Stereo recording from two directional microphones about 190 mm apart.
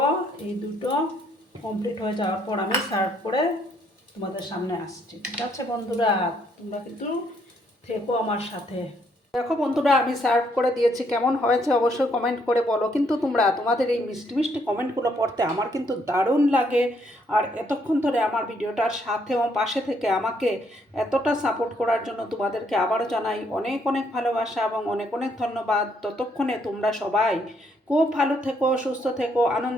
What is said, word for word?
এই দুটো কমপ্লিট হয়ে যাওয়ার পর আমি সার্ভ করে তোমাদের সামনে আসছি। ঠিক আছে বন্ধুরা, তোমরা কিন্তু থেকো আমার সাথে। দেখো বন্ধুরা, আমি সার্ভ করে দিয়েছি, কেমন হয়েছে অবশ্যই কমেন্ট করে বলো। কিন্তু তোমরা তোমাদের এই মিষ্টি মিষ্টি কমেন্টগুলো পড়তে আমার কিন্তু দারুণ লাগে। আর এতক্ষণ ধরে আমার ভিডিওটার সাথে ও পাশে থেকে আমাকে এতটা সাপোর্ট করার জন্য তোমাদেরকে আবারও জানাই অনেক অনেক ভালোবাসা এবং অনেক অনেক ধন্যবাদ। ততক্ষণে তোমরা সবাই খুব ভালো থেকো, সুস্থ থেকো, আনন্দ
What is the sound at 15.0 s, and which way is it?
Speech, 20° right (ahead or behind).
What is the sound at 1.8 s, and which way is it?
Speech, 25° left (ahead or behind).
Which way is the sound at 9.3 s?
Centre (ahead or behind).